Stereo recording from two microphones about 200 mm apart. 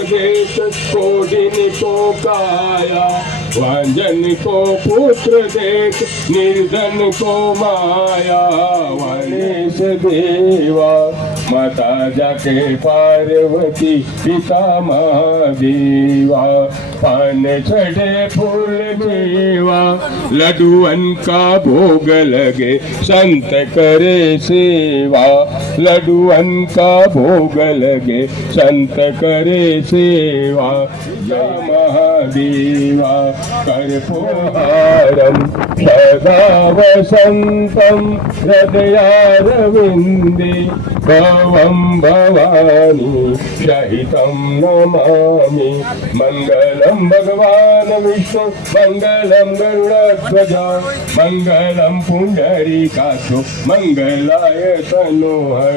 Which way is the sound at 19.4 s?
50° left (ahead or behind).